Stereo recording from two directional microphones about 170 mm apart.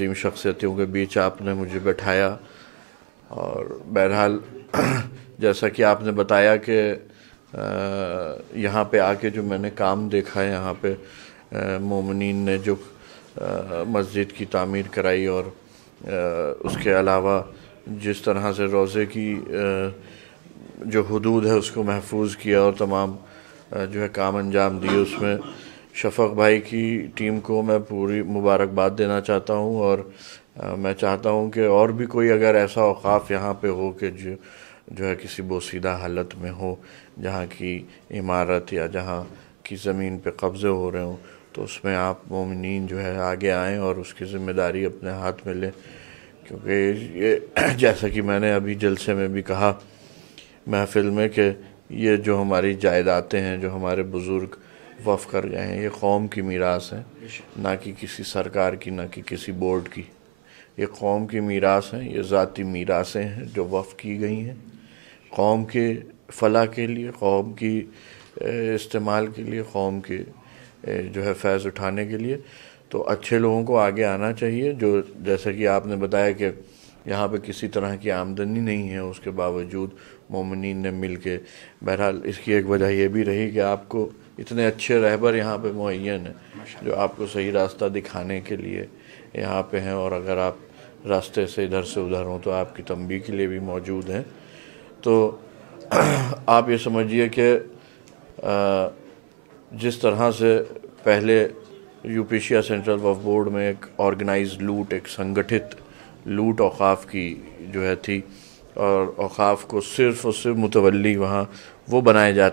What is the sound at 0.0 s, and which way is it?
Speech, 10° right (ahead or behind).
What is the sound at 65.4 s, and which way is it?
Speech, 15° right (ahead or behind).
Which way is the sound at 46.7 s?
10° right (ahead or behind).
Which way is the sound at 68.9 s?
15° right (ahead or behind).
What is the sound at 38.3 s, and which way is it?
Speech, 10° right (ahead or behind).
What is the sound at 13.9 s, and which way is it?
Speech, 15° right (ahead or behind).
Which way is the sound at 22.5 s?
15° right (ahead or behind).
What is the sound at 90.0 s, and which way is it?
Speech, 15° right (ahead or behind).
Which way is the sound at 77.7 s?
15° right (ahead or behind).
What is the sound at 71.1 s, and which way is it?
Speech, 10° right (ahead or behind).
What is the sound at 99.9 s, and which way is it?
Speech, 10° right (ahead or behind).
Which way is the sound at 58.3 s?
10° right (ahead or behind).